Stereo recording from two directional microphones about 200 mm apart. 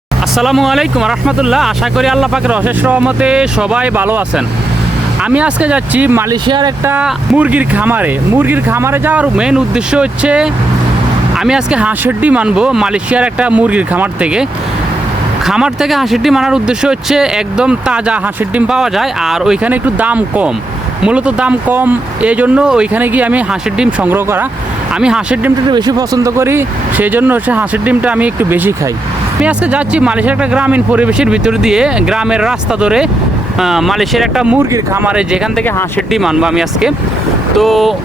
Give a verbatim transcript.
আসসালামু আলাইকুম রহমতুল্লাহ। আশা করি আল্লাহ পাকের অশেষ রহমতে সবাই ভালো আছেন। আমি আজকে যাচ্ছি মালয়েশিয়ার একটা মুরগির খামারে। মুরগির খামারে যাওয়ার মেন উদ্দেশ্য হচ্ছে আমি আজকে হাঁসের ডিম আনবো মালয়েশিয়ার একটা মুরগির খামার থেকে। খামার থেকে হাঁসের ডিম আনার উদ্দেশ্য হচ্ছে একদম তাজা হাঁসের ডিম পাওয়া যায়, আর ওইখানে একটু দাম কম, মূলত দাম কম, এই জন্য ওইখানে গিয়ে আমি হাঁসের ডিম সংগ্রহ করা। আমি হাঁসের ডিমটা একটু বেশি পছন্দ করি, সেই জন্য হচ্ছে হাঁসের ডিমটা আমি একটু বেশি খাই। আমি আজকে যাচ্ছি মালয়েশিয়ার একটা গ্রামীণ পরিবেশের ভিতর দিয়ে, গ্রামের রাস্তা ধরে মালয়েশিয়ার একটা মুরগির খামারে, যেখান থেকে হাঁসের ডিম আনবো আমি আজকে। তো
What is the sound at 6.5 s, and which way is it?
Speech, 20° right (ahead or behind).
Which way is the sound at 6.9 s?
5° right (ahead or behind).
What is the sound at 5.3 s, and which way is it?
Speech, 5° right (ahead or behind).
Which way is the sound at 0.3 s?
Centre (ahead or behind).